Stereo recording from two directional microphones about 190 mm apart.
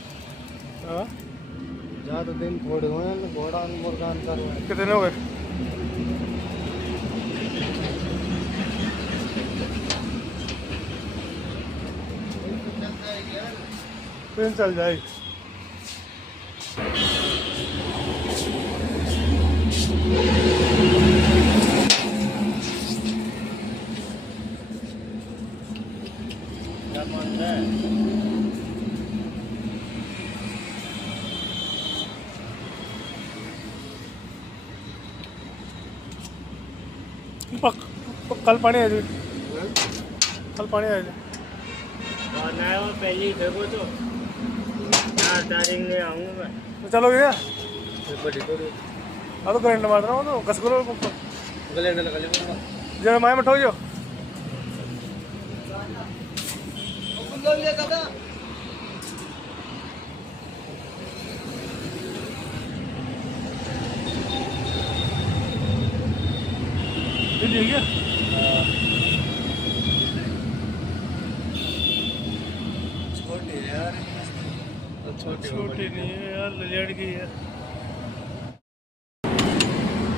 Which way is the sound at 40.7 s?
5° right (ahead or behind).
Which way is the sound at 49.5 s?
5° right (ahead or behind).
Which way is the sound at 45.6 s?
20° right (ahead or behind).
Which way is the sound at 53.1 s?
10° right (ahead or behind).